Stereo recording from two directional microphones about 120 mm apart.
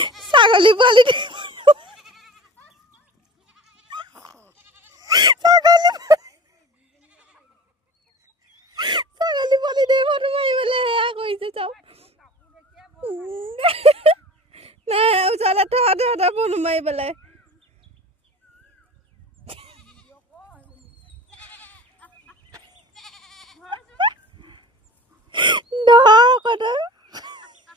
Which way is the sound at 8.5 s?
35° right (ahead or behind).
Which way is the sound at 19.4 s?
50° right (ahead or behind).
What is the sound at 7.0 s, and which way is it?
Goat, 10° right (ahead or behind).